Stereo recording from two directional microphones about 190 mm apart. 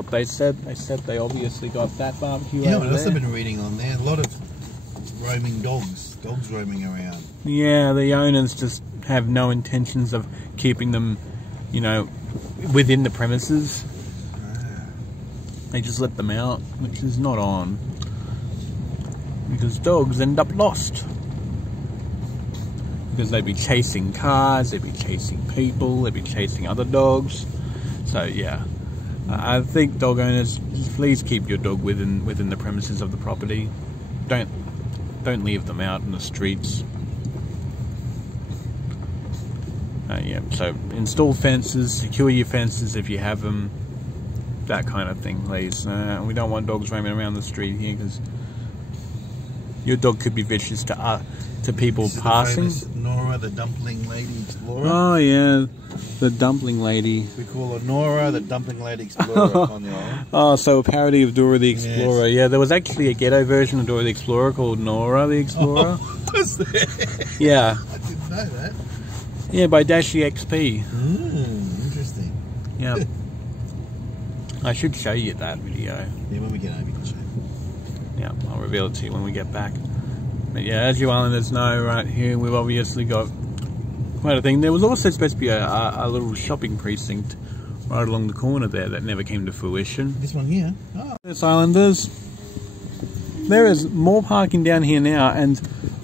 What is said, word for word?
They said they said they obviously got that barbecue. Yeah, what else I've been reading on there? A lot of roaming dogs, dogs roaming around. Yeah, the owners just have no intentions of keeping them, you know, within the premises. Ah. They just let them out, which is not on. Because dogs end up lost. Because they'd be chasing cars, they'd be chasing people, they'd be chasing other dogs. So yeah, uh, I think dog owners, please keep your dog within within the premises of the property. Don't don't leave them out in the streets. Uh, yeah, so install fences, secure your fences if you have them, that kind of thing, please. Uh, we don't want dogs roaming around the street here because your dog could be vicious to uh, to people this passing. Is the famous Nora, the dumpling lady explorer. Oh yeah, the dumpling lady. We call her Nora, the dumpling lady explorer on the island. Oh, so a parody of Dora the Explorer. Yes. Yeah, there was actually a ghetto version of Dora the Explorer called Nora the Explorer. Oh, was there? Yeah. I didn't know that. Yeah, by Dashi X P. Mm, interesting. Yeah. I should show you that video. Yeah, when we get home, you can show you. Yeah, I'll reveal it to you when we get back. But yeah, as you islanders know, right here, we've obviously got quite a thing. There was also supposed to be a, a, a little shopping precinct right along the corner there that never came to fruition. This one here? Oh. This islanders. There is more parking down here now, and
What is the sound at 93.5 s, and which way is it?
Speech, 20° left (ahead or behind).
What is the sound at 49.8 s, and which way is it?
Speech, 15° left (ahead or behind).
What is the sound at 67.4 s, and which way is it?
Speech, centre (ahead or behind).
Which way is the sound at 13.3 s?
15° left (ahead or behind).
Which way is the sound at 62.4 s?
15° left (ahead or behind).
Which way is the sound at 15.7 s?
15° left (ahead or behind).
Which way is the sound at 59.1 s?
5° left (ahead or behind).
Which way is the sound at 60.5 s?
35° left (ahead or behind).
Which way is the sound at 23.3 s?
25° left (ahead or behind).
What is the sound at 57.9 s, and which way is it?
Speech, 15° right (ahead or behind).